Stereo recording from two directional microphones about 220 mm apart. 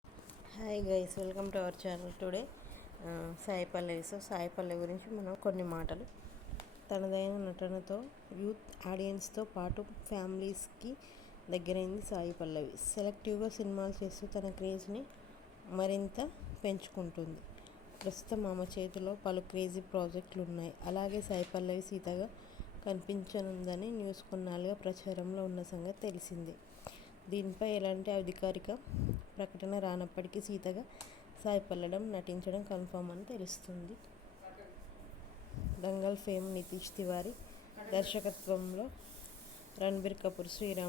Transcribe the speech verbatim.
Hi guys, welcome to our channel. Today Sai Pallavi. So Sai Pallavi గురించి మనం కొన్ని మాటలు. తనదైన నటనతో యూత్ ఆడియన్స్తో పాటు ఫ్యామిలీస్కి దగ్గరైంది సాయి పల్లవి. సెలెక్టివ్గా సినిమాలు చేస్తూ తన క్రేజ్ని మరింత పెంచుకుంటుంది. ప్రస్తుతం ఆమె చేతిలో పలు క్రేజీ ప్రాజెక్టులు ఉన్నాయి. అలాగే సాయి పల్లవి సీతగా కనిపించనుందని న్యూస్ కొన్నాళ్ళుగా ప్రచారంలో ఉన్న సంగతి తెలిసిందే. దీనిపై ఎలాంటి అధికారిక ప్రకటన రానప్పటికీ సీతగా సాయి పల్లవి నటించడం కన్ఫర్మ్ అని తెలుస్తుంది. దంగల్ ఫేమ్ నితీష్ తివారీ దర్శకత్వంలో రణబీర్ కపూర్, శ్రీరామ్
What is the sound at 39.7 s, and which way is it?
Speech, 25° left (ahead or behind).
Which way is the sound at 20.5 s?
20° left (ahead or behind).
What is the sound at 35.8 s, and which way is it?
A woman's voice, 20° left (ahead or behind).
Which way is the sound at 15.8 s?
20° left (ahead or behind).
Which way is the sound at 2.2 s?
10° left (ahead or behind).